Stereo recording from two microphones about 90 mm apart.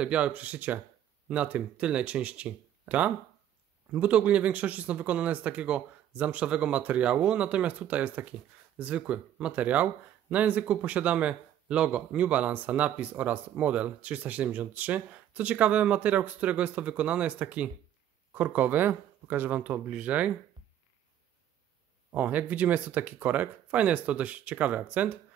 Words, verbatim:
białe przyszycie na tym tylnej części. Buty ogólnie w większości są wykonane z takiego zamszowego materiału, natomiast tutaj jest taki zwykły materiał. Na języku posiadamy logo New Balance'a, napis oraz model trzysta siedemdziesiąt trzy. Co ciekawe, materiał, z którego jest to wykonane, jest taki korkowy. Pokażę Wam to bliżej. O, jak widzimy, jest to taki korek. Fajny jest to, dość ciekawy akcent.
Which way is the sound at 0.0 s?
15° right (ahead or behind).